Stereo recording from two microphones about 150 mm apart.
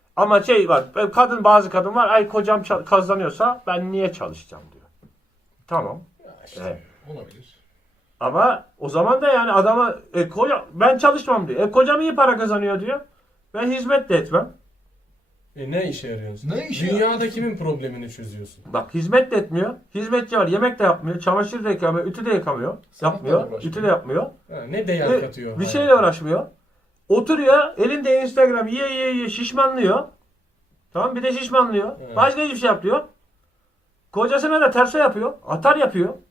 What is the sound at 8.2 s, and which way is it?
Speech, 5° left (ahead or behind).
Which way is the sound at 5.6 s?
5° left (ahead or behind).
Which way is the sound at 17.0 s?
70° left (ahead or behind).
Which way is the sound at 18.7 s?
5° left (ahead or behind).